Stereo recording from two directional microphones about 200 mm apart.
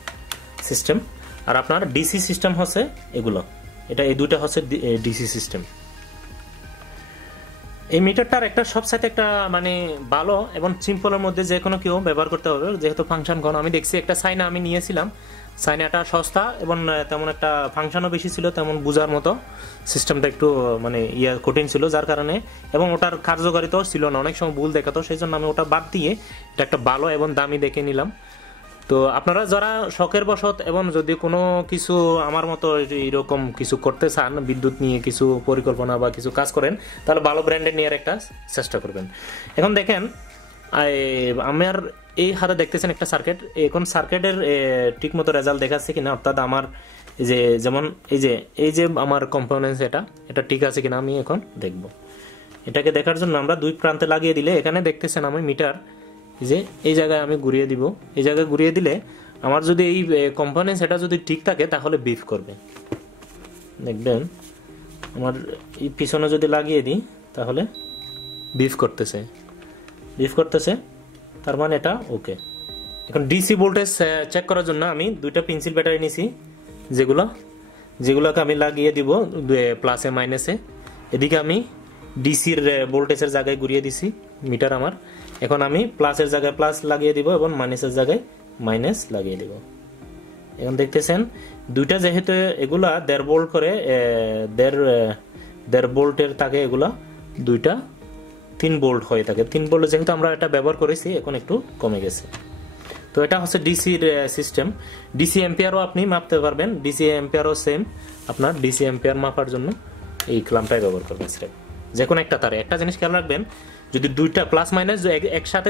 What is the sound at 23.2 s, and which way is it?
Speech, 15° left (ahead or behind).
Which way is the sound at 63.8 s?
15° left (ahead or behind).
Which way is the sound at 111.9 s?
20° left (ahead or behind).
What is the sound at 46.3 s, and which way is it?
Speech, 15° left (ahead or behind).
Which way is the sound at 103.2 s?
20° left (ahead or behind).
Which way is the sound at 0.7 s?
15° left (ahead or behind).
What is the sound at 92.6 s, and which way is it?
Speech, 15° left (ahead or behind).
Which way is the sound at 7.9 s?
15° left (ahead or behind).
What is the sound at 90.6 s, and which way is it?
Speech, 15° left (ahead or behind).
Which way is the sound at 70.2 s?
15° left (ahead or behind).